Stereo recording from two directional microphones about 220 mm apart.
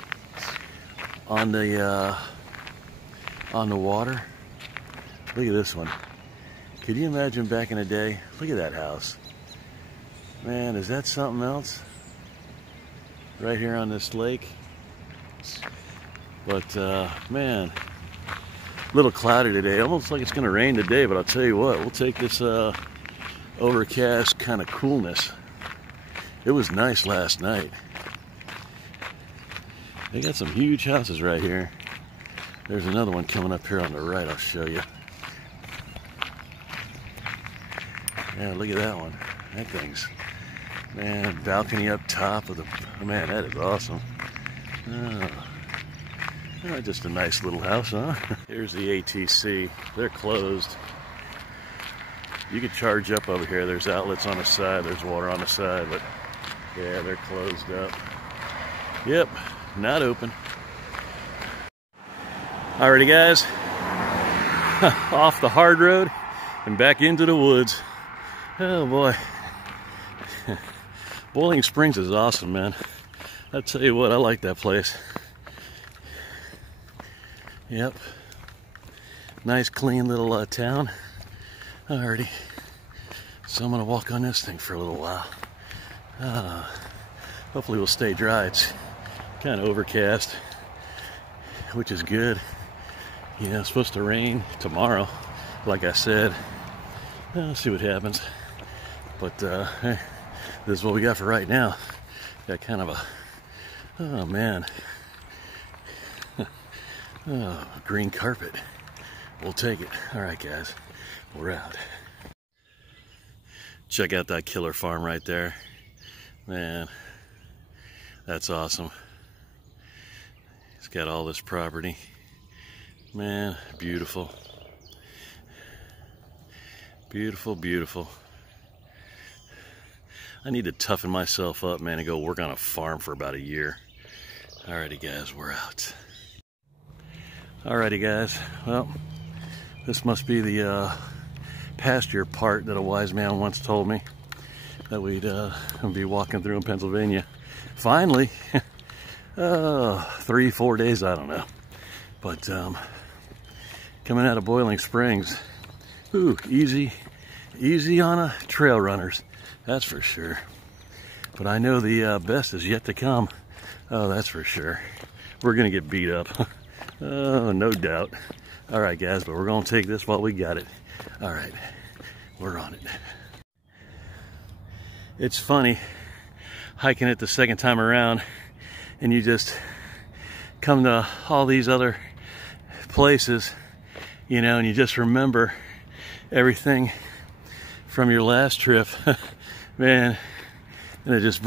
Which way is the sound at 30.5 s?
35° right (ahead or behind).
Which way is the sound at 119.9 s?
5° right (ahead or behind).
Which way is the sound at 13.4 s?
15° right (ahead or behind).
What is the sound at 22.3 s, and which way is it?
Speech, 30° right (ahead or behind).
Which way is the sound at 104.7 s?
15° right (ahead or behind).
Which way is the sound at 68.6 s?
5° right (ahead or behind).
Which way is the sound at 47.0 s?
5° right (ahead or behind).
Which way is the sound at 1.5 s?
15° right (ahead or behind).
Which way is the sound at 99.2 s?
15° right (ahead or behind).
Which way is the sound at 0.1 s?
5° right (ahead or behind).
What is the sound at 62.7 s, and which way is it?
Speech, 15° right (ahead or behind).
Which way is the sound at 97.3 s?
30° right (ahead or behind).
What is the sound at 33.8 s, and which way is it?
Speech, 5° right (ahead or behind).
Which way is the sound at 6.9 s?
15° right (ahead or behind).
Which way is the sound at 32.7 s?
15° right (ahead or behind).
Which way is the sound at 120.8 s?
5° right (ahead or behind).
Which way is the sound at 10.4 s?
10° right (ahead or behind).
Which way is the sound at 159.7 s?
20° right (ahead or behind).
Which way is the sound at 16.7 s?
30° right (ahead or behind).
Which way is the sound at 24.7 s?
5° right (ahead or behind).